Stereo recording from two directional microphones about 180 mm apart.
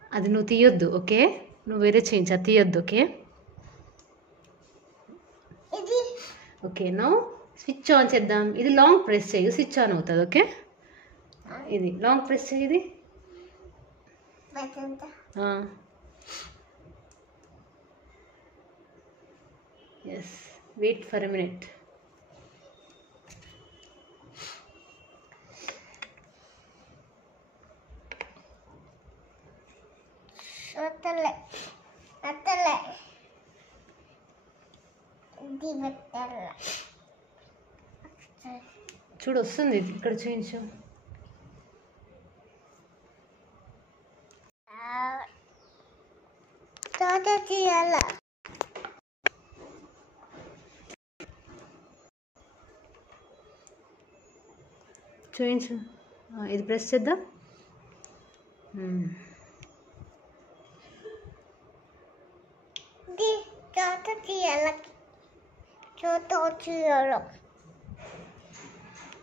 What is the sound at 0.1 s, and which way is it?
Speech, 65° right (ahead or behind).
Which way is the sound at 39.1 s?
55° right (ahead or behind).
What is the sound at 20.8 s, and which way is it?
A woman's voice, 55° right (ahead or behind).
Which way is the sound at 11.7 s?
55° right (ahead or behind).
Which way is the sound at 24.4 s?
60° left (ahead or behind).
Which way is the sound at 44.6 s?
5° left (ahead or behind).